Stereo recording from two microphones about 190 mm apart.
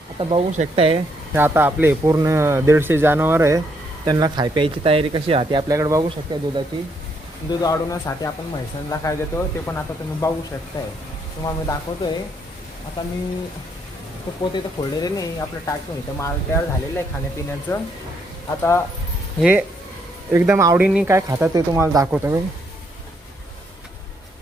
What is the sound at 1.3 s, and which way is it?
Speech, 10° right (ahead or behind).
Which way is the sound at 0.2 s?
25° right (ahead or behind).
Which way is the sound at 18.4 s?
15° left (ahead or behind).